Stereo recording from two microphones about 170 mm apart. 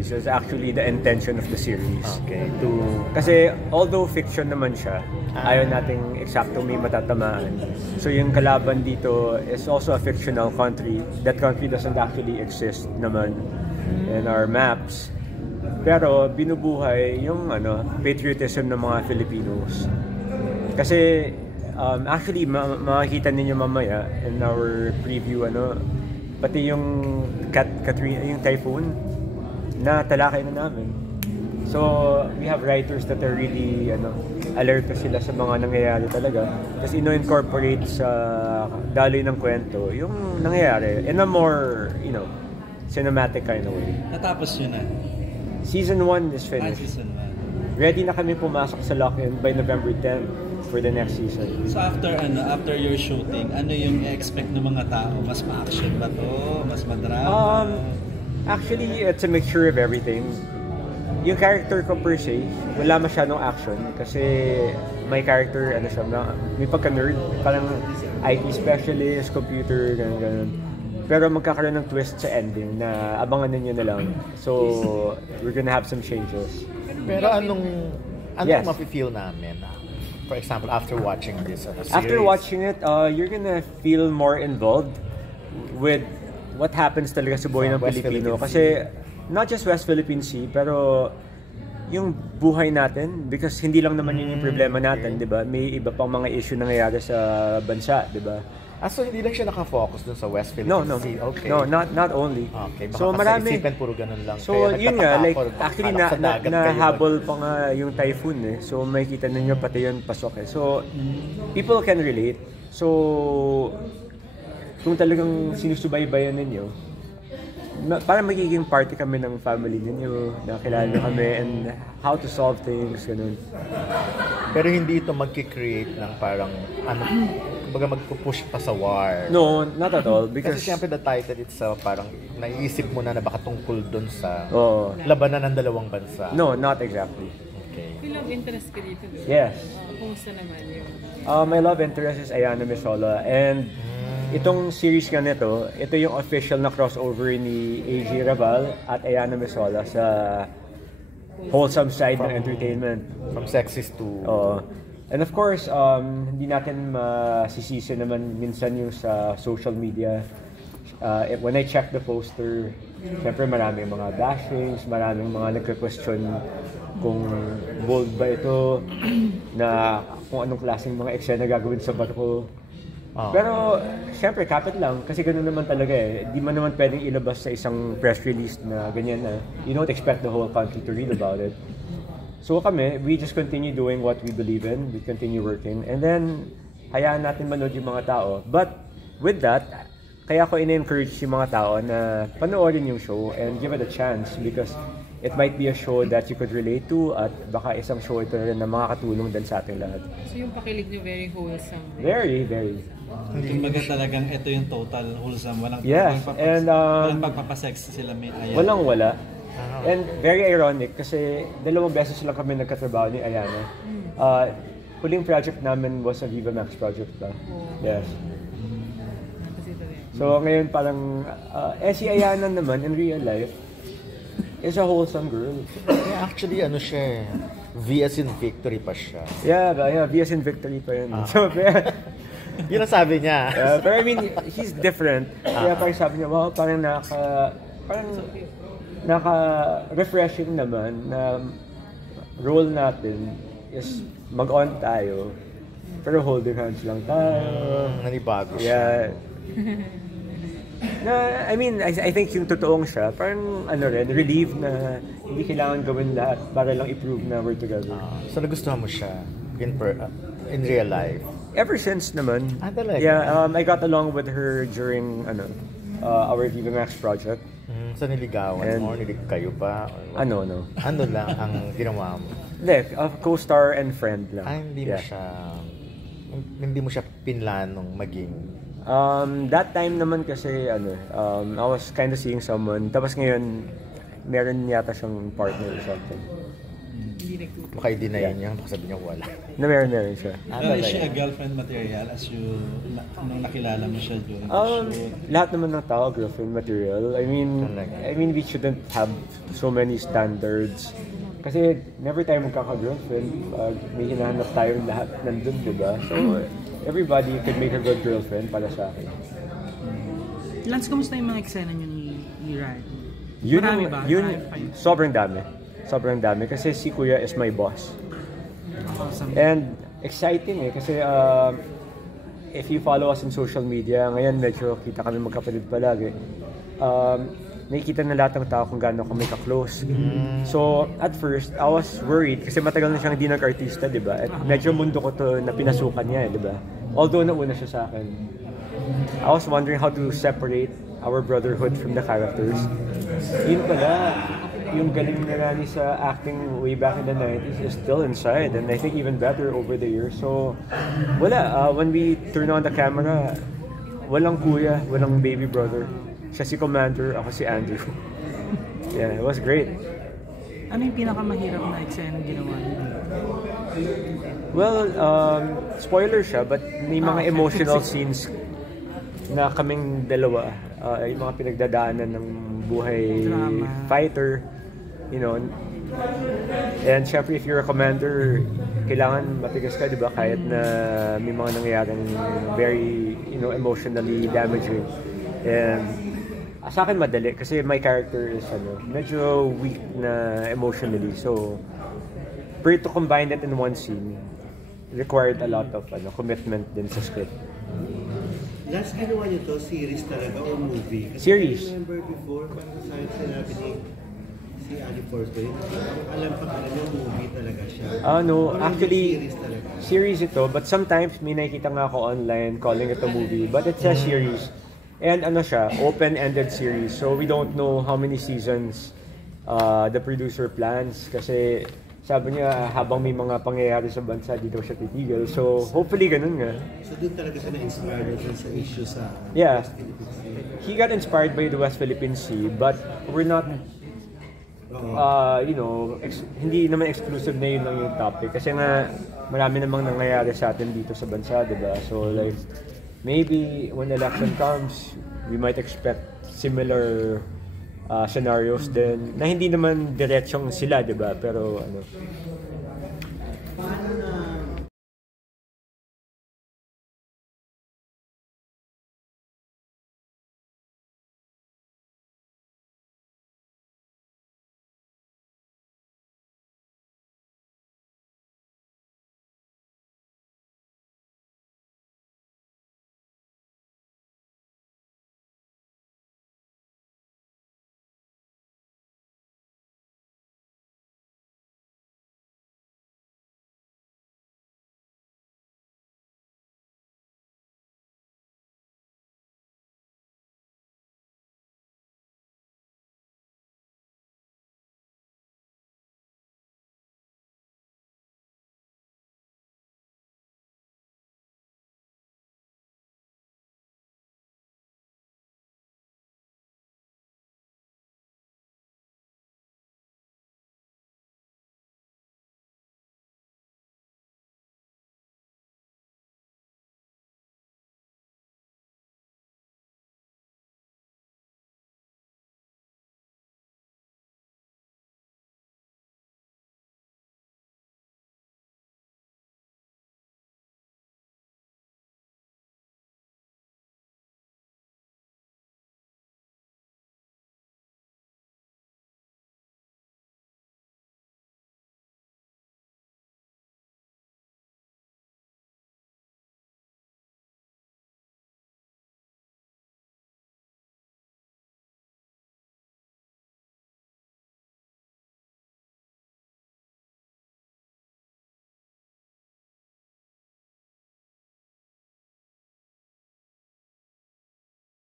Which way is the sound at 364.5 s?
20° right (ahead or behind).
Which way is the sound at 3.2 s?
15° right (ahead or behind).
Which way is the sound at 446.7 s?
35° right (ahead or behind).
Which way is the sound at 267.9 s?
5° left (ahead or behind).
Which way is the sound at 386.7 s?
20° right (ahead or behind).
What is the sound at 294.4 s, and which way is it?
A man's voice, 25° right (ahead or behind).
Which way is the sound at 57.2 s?
20° right (ahead or behind).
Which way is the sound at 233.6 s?
25° right (ahead or behind).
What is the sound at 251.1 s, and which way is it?
A man's voice, 20° right (ahead or behind).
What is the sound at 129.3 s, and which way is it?
Speech, 25° right (ahead or behind).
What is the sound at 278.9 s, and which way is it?
Speech, 20° right (ahead or behind).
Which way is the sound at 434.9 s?
20° right (ahead or behind).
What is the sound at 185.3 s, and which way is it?
A man's voice, 20° right (ahead or behind).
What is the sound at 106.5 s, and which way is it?
A man's voice, 20° right (ahead or behind).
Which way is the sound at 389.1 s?
20° right (ahead or behind).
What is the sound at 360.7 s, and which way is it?
A man's voice, 20° right (ahead or behind).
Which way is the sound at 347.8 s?
15° right (ahead or behind).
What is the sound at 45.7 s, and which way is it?
Speech, 20° right (ahead or behind).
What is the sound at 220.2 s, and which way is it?
Speech, 20° right (ahead or behind).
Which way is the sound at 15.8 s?
20° right (ahead or behind).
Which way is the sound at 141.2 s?
20° right (ahead or behind).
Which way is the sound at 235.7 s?
15° right (ahead or behind).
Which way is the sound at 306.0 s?
20° right (ahead or behind).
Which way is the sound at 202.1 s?
20° right (ahead or behind).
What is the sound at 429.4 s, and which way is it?
A man's voice, 20° right (ahead or behind).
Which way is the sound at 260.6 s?
Centre (ahead or behind).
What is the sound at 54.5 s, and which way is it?
A man's voice, 60° right (ahead or behind).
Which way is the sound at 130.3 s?
10° right (ahead or behind).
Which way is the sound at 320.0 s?
20° right (ahead or behind).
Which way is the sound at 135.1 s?
5° left (ahead or behind).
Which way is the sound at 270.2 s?
20° right (ahead or behind).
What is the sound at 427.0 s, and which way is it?
Speech, 75° right (ahead or behind).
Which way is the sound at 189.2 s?
20° right (ahead or behind).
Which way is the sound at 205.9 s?
15° right (ahead or behind).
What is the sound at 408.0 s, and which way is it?
A man's voice, 25° right (ahead or behind).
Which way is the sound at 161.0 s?
15° right (ahead or behind).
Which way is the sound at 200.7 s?
60° right (ahead or behind).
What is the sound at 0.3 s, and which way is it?
Speech, 20° right (ahead or behind).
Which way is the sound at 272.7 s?
20° right (ahead or behind).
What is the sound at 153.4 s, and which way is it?
A man's voice, centre (ahead or behind).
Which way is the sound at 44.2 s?
65° right (ahead or behind).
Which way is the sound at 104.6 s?
20° right (ahead or behind).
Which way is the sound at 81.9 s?
20° right (ahead or behind).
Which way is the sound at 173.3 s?
20° right (ahead or behind).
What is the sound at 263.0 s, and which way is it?
A man's voice, 15° right (ahead or behind).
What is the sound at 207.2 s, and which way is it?
A man's voice, 60° right (ahead or behind).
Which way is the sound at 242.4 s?
20° right (ahead or behind).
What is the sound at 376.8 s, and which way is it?
Speech, 15° right (ahead or behind).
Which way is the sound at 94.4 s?
20° right (ahead or behind).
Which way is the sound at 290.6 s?
65° right (ahead or behind).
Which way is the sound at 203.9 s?
60° right (ahead or behind).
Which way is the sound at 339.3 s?
20° right (ahead or behind).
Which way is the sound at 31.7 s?
20° right (ahead or behind).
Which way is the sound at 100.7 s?
20° right (ahead or behind).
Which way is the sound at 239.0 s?
20° right (ahead or behind).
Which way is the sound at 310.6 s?
20° right (ahead or behind).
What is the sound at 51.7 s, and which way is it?
A man's voice, 60° right (ahead or behind).